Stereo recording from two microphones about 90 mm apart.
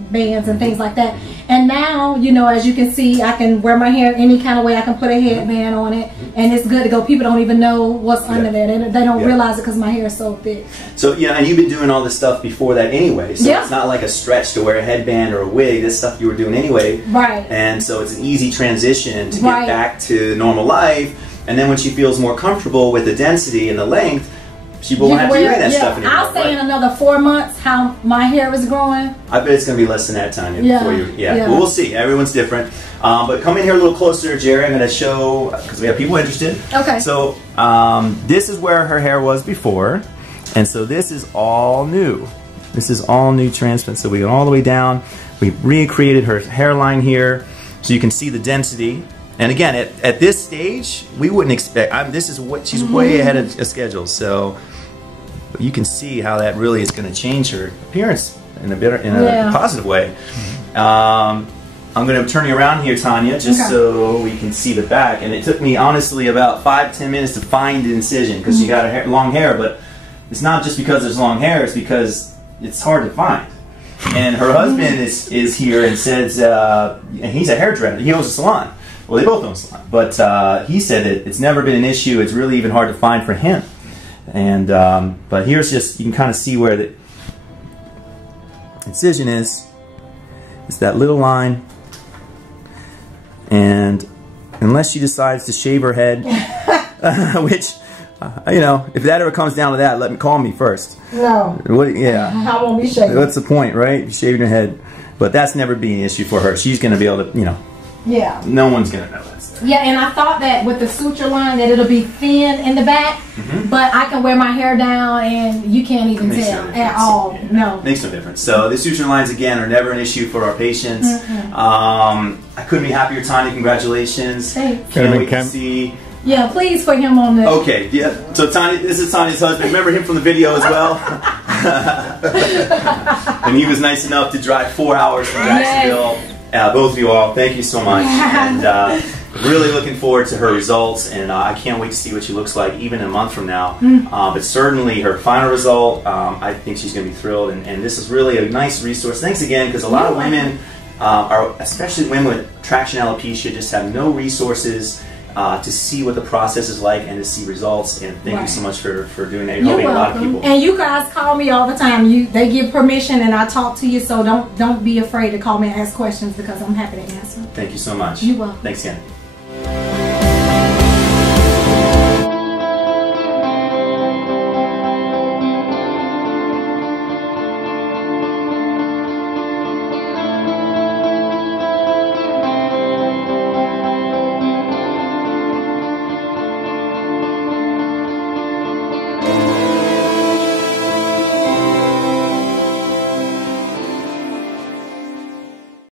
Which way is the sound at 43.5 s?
30° left (ahead or behind).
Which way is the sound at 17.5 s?
10° left (ahead or behind).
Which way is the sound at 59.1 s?
10° left (ahead or behind).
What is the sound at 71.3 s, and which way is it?
Speech, 5° left (ahead or behind).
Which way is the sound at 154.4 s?
Centre (ahead or behind).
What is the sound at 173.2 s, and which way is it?
Music, centre (ahead or behind).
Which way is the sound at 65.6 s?
20° left (ahead or behind).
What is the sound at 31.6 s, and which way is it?
Speech, 10° left (ahead or behind).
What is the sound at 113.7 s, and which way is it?
Speech, 5° left (ahead or behind).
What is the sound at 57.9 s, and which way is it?
Speech, 20° left (ahead or behind).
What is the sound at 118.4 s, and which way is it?
Speech, 10° left (ahead or behind).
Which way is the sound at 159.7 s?
10° left (ahead or behind).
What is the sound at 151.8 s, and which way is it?
Speech, 10° left (ahead or behind).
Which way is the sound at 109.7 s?
5° left (ahead or behind).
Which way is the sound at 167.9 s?
10° left (ahead or behind).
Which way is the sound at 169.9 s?
Centre (ahead or behind).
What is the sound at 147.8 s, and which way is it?
Speech, 15° left (ahead or behind).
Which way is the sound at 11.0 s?
10° left (ahead or behind).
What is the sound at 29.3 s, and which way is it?
Speech, 10° left (ahead or behind).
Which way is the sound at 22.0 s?
10° left (ahead or behind).